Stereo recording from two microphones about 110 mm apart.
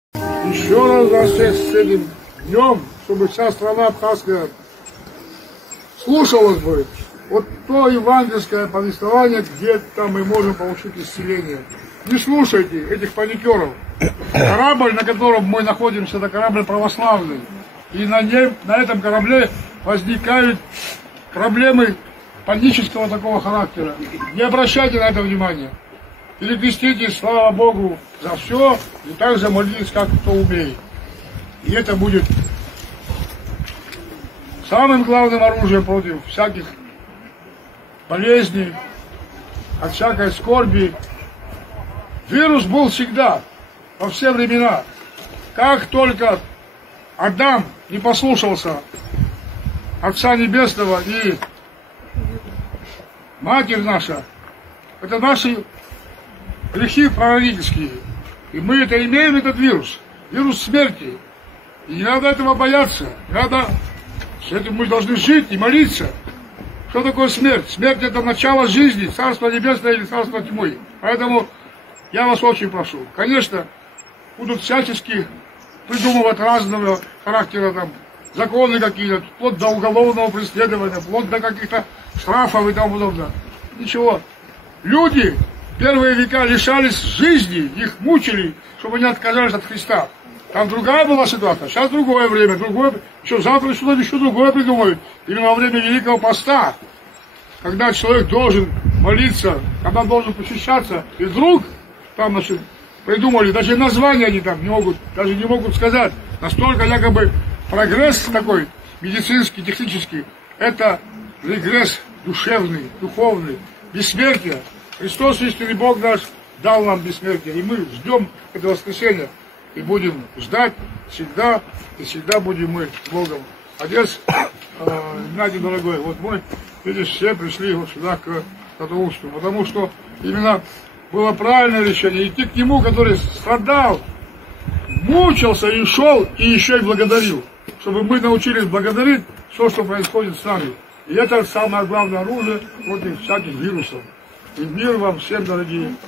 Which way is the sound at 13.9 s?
25° right (ahead or behind).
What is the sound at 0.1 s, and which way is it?
A man's voice, centre (ahead or behind).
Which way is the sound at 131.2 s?
Centre (ahead or behind).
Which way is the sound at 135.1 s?
Centre (ahead or behind).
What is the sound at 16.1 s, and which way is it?
Speech, 15° left (ahead or behind).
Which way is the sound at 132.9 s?
Centre (ahead or behind).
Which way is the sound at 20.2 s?
Centre (ahead or behind).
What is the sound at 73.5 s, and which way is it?
A man's voice, 10° left (ahead or behind).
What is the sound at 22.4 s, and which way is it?
A man's voice, centre (ahead or behind).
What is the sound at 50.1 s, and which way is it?
Speech, centre (ahead or behind).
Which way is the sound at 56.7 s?
Centre (ahead or behind).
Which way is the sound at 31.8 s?
Centre (ahead or behind).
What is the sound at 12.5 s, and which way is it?
A man's voice, centre (ahead or behind).